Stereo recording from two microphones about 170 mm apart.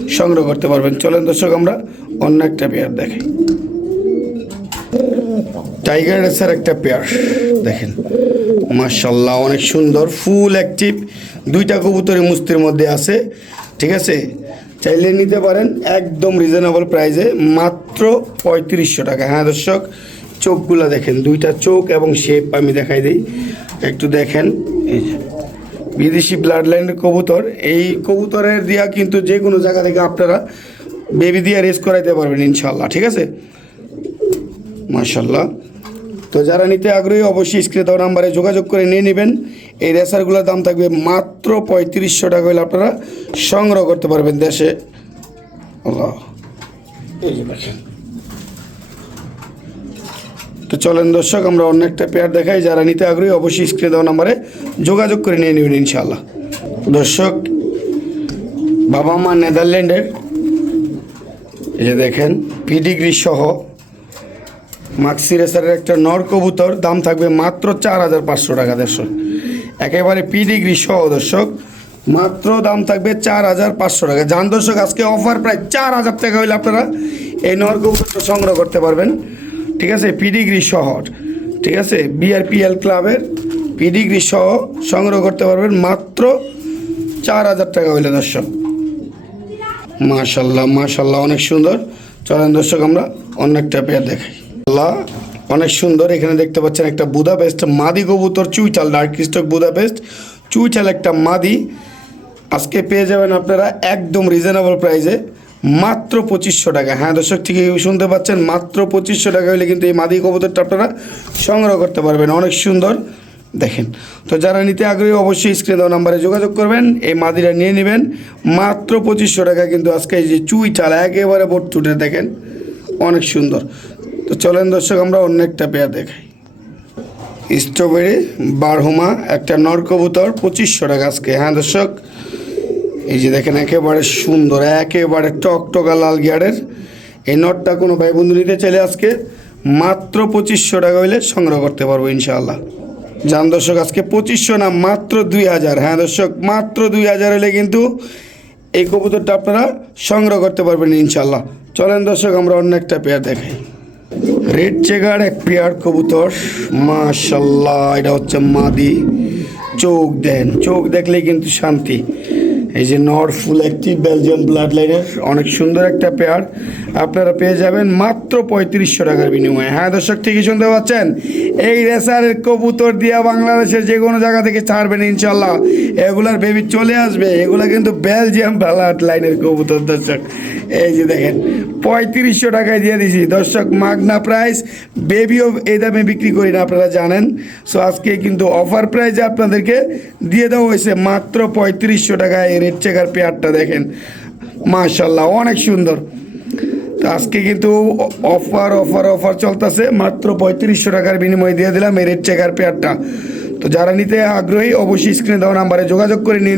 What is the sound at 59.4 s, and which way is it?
A man's voice, 5° right (ahead or behind).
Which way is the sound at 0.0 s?
Centre (ahead or behind).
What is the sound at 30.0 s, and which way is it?
A man's voice, 10° left (ahead or behind).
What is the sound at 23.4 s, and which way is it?
A man's voice, 5° right (ahead or behind).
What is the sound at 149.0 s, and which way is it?
A man's voice, 10° left (ahead or behind).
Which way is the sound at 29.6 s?
25° left (ahead or behind).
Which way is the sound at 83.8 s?
5° left (ahead or behind).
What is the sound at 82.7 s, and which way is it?
A man's voice, 10° left (ahead or behind).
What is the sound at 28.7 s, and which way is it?
A man's voice, centre (ahead or behind).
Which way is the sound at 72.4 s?
10° left (ahead or behind).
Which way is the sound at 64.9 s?
10° left (ahead or behind).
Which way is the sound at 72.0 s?
30° left (ahead or behind).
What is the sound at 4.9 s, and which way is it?
Bird, 5° right (ahead or behind).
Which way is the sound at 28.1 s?
20° left (ahead or behind).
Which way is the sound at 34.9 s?
Centre (ahead or behind).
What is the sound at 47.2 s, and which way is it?
Speech, 30° left (ahead or behind).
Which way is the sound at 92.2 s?
Centre (ahead or behind).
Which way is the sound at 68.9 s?
5° right (ahead or behind).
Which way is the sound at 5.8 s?
Centre (ahead or behind).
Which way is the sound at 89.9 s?
Centre (ahead or behind).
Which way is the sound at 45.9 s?
5° left (ahead or behind).